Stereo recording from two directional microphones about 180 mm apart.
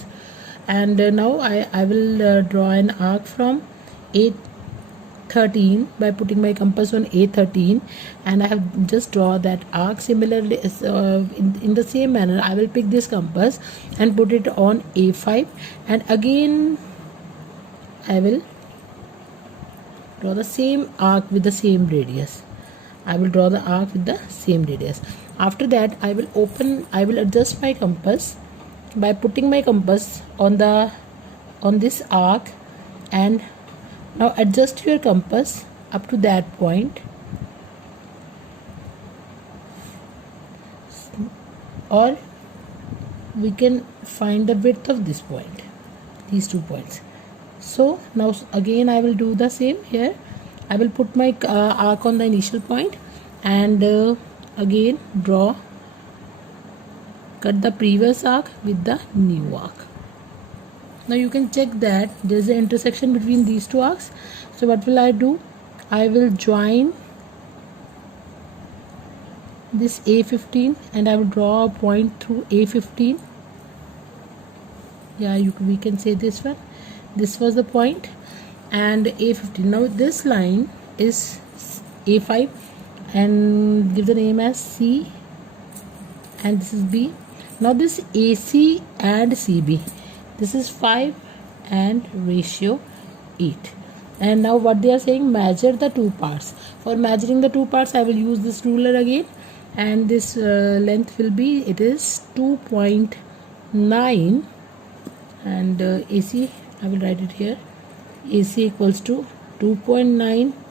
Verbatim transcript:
And uh, now I, I will uh, draw an arc from A thirteen by putting my compass on A thirteen, and I have just draw that arc. Similarly, uh, in, in the same manner, I will pick this compass and put it on A five, and again I will draw the same arc with the same radius. I will draw the arc with the same radius. After that, I will open, I will adjust my compass by putting my compass on the on this arc, and now adjust your compass up to that point, or we can find the width of this point, these two points. So now again I will do the same here. I will put my uh, arc on the initial point, and uh, again draw, cut the previous arc with the new arc. Now you can check that there is an intersection between these two arcs. So what will I do? I will join this A fifteen, and I will draw a point through A fifteen. Yeah, you we can say this one. This was the point, and A fifteen. Now this line is A five, and give the name as C, and this is B. Now this A C and C B, this is five and ratio eight. And now what they are saying, measure the two parts. For measuring the two parts, I will use this ruler again, and this uh, length will be, it is two point nine, and uh, A C, I will write it here, A C equals to two point nine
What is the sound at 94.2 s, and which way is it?
Speech, 45° right (ahead or behind).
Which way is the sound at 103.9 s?
40° right (ahead or behind).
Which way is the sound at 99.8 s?
55° right (ahead or behind).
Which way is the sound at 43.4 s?
50° right (ahead or behind).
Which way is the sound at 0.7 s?
50° right (ahead or behind).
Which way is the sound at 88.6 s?
50° right (ahead or behind).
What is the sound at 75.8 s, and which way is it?
Speech, 55° right (ahead or behind).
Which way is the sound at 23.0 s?
55° right (ahead or behind).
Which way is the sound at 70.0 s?
60° right (ahead or behind).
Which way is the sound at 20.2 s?
45° right (ahead or behind).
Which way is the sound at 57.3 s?
55° right (ahead or behind).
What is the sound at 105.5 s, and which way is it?
Speech, 50° right (ahead or behind).